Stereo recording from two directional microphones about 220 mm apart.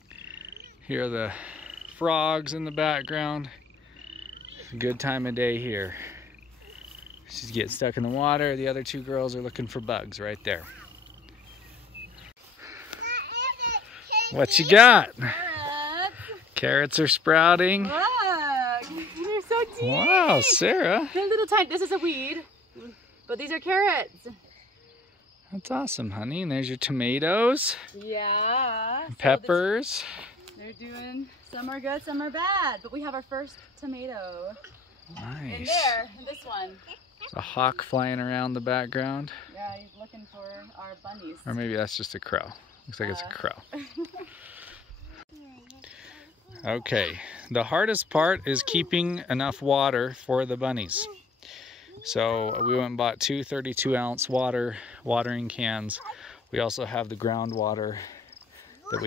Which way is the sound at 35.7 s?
15° left (ahead or behind).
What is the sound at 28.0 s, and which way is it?
Speech, 25° left (ahead or behind).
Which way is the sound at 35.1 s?
5° left (ahead or behind).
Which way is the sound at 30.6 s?
55° left (ahead or behind).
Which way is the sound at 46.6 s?
5° right (ahead or behind).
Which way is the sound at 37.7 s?
25° left (ahead or behind).